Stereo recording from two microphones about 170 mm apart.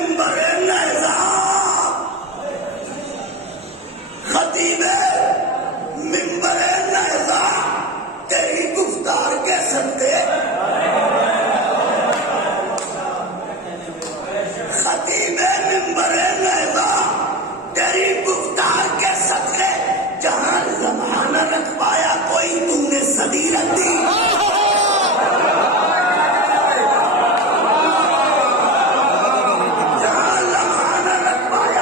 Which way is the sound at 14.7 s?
15° right (ahead or behind).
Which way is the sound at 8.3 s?
15° right (ahead or behind).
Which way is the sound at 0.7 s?
15° right (ahead or behind).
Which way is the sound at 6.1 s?
15° right (ahead or behind).